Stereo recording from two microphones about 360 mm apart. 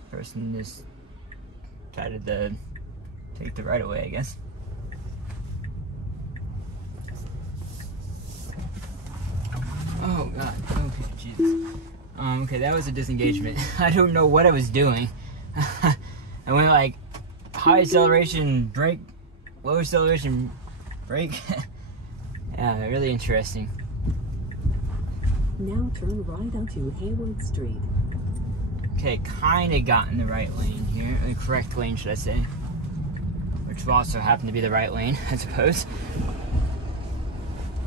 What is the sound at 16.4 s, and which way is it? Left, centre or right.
Speech, right.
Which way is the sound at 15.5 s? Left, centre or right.
Right.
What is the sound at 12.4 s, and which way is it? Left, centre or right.
Speech, right.